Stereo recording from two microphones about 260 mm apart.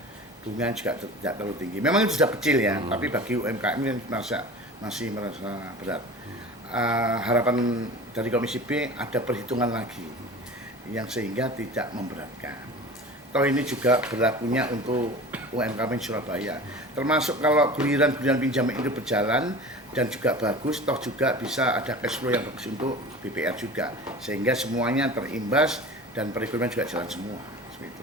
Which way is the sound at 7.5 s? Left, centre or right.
Centre.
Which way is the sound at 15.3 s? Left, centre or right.
Centre.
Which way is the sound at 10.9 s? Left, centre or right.
Centre.